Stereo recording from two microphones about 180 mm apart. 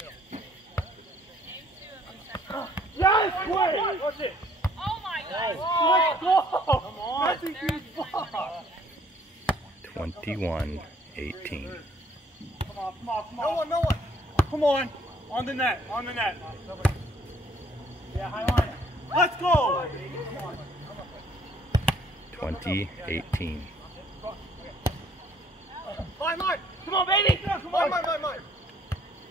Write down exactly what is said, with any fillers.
Yes, quick! Watch it! Oh my God! Oh, go! Come on! That's a huge ball! twenty-one eighteen. Come on, come on, come on. No one, no one. Come on. On the net, on the net. Yeah, high line. Let's go! twenty eighteen. Mine, mine. Come on, baby. Come on, mine, mine, mine.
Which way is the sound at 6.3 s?
15° left (ahead or behind).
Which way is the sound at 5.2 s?
20° right (ahead or behind).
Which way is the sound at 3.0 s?
20° left (ahead or behind).